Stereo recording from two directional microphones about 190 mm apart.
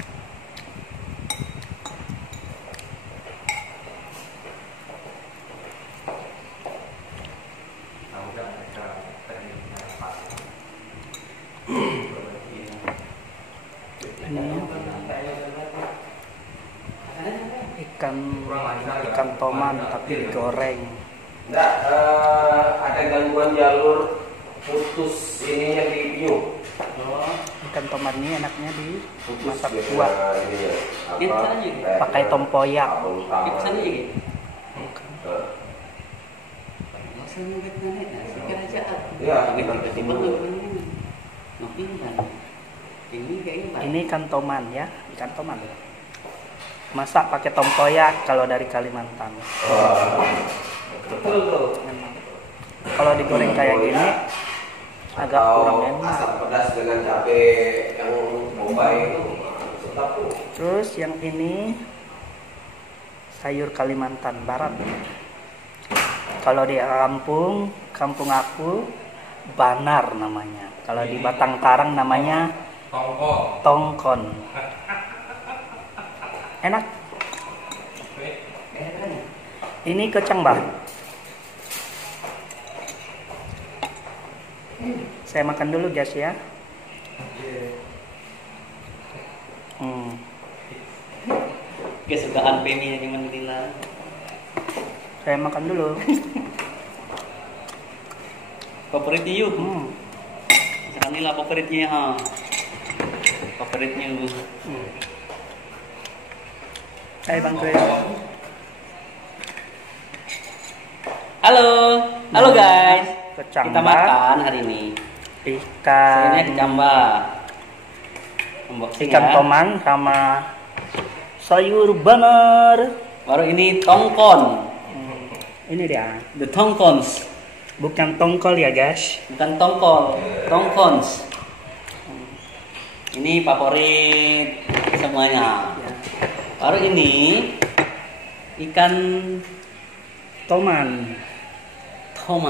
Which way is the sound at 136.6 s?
25° left (ahead or behind).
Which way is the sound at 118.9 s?
5° right (ahead or behind).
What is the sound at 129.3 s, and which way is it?
Speech, 20° left (ahead or behind).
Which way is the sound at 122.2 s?
5° right (ahead or behind).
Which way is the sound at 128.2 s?
5° right (ahead or behind).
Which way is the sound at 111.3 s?
30° left (ahead or behind).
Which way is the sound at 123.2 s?
30° left (ahead or behind).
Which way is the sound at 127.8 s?
15° right (ahead or behind).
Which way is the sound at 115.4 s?
10° right (ahead or behind).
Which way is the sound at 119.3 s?
5° right (ahead or behind).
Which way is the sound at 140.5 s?
20° right (ahead or behind).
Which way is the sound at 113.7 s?
30° left (ahead or behind).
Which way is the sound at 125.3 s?
15° right (ahead or behind).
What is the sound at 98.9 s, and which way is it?
A man's voice, 40° left (ahead or behind).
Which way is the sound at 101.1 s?
40° left (ahead or behind).